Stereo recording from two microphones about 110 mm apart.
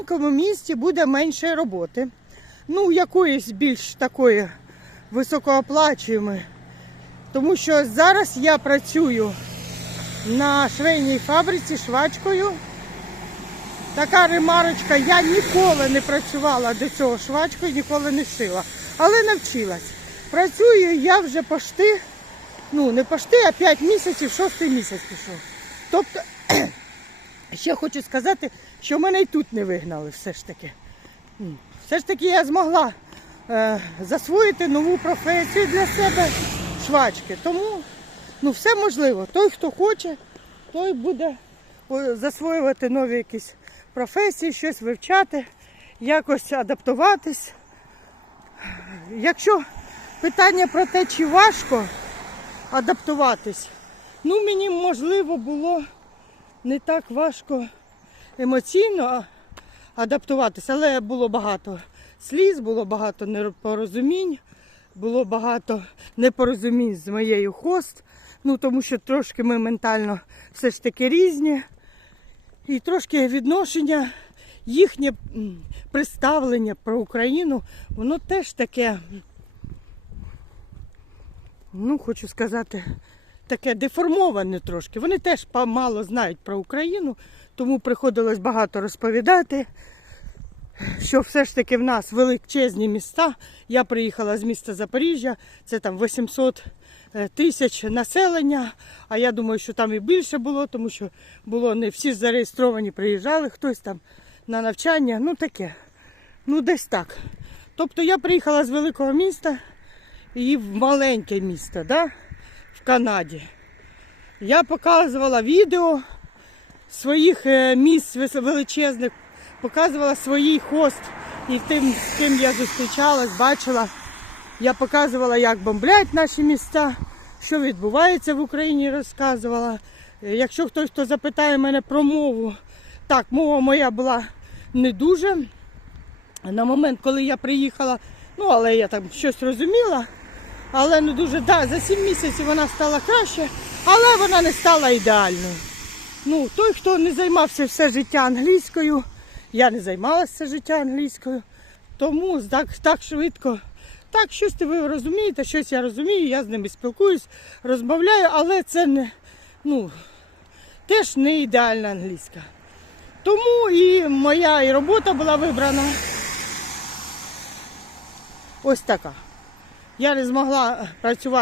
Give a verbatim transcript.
В такому місці буде менше роботи. Ну, якоїсь більш такої високооплачуємої. Тому що зараз я працюю на швейній фабриці швачкою. Така ремарочка, я ніколи не працювала до цього швачкою, ніколи не шила. Але навчилась. Працюю я вже почти, ну не почти, а п'ять місяців, шостий місяць пішов. Тобто, ще хочу сказати, що мене й тут не вигнали все ж таки. Все ж таки я змогла е, засвоїти нову професію для себе швачки. Тому ну, все можливо. Той, хто хоче, той буде засвоювати нові якісь професії, щось вивчати, якось адаптуватись. Якщо питання про те, чи важко адаптуватись, ну мені, можливо, було не так важко емоційно адаптуватися, але було багато сліз, було багато непорозумінь, було багато непорозумінь з моєю хост, ну тому що трошки ми ментально все ж таки різні. І трошки відношення, їхнє представлення про Україну, воно теж таке, ну, хочу сказати, таке деформоване трошки. Вони теж мало знають про Україну, тому приходилось багато розповідати, що все ж таки в нас величезні міста. Я приїхала з міста Запоріжжя, це там вісімсот тисяч населення, а я думаю, що там і більше було, тому що було не всі зареєстровані, приїжджали хтось там на навчання, ну таке, ну десь так. Тобто я приїхала з великого міста і в маленьке місто, да, в Канаді. Я показувала відео своїх місць величезних, показувала свій хост і тим, з ким я зустрічалась, бачила. Я показувала, як бомблять наші міста, що відбувається в Україні, розказувала. Якщо хтось хто запитає мене про мову, так, мова моя була не дуже. На момент, коли я приїхала, ну, але я там щось розуміла, але не дуже, да, за сім місяців вона стала краще, але вона не стала ідеальною. Ну, той, хто не займався все життя англійською, я не займалася все життя англійською, тому так, так швидко. Так, щось ви розумієте, щось я розумію, я з ними спілкуюсь, розмовляю, але це не, ну, теж не ідеальна англійська. Тому і моя і робота була вибрана ось така. Я не змогла працювати.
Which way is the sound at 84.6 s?
55° left (ahead or behind).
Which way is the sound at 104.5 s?
45° left (ahead or behind).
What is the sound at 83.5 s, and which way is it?
Speech, 45° left (ahead or behind).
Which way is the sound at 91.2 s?
15° left (ahead or behind).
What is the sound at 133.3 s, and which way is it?
Speech, 45° left (ahead or behind).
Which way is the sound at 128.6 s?
45° left (ahead or behind).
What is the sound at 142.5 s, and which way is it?
Speech, 55° left (ahead or behind).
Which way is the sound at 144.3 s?
55° left (ahead or behind).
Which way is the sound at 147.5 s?
30° left (ahead or behind).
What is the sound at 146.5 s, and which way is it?
Speech, 90° left.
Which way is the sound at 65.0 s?
50° left (ahead or behind).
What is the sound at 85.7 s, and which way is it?
Speech, 50° left (ahead or behind).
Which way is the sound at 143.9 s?
40° left (ahead or behind).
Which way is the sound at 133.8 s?
25° left (ahead or behind).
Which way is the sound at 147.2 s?
50° left (ahead or behind).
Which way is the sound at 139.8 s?
35° left (ahead or behind).